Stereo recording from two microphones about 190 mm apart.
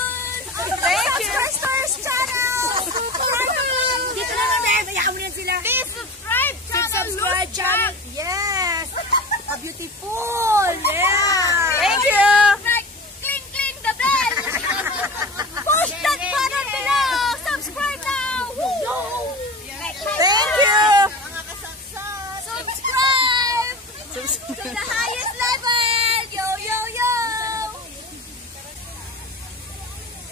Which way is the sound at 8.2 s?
20° right (ahead or behind).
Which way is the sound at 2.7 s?
25° right (ahead or behind).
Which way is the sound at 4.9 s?
50° right (ahead or behind).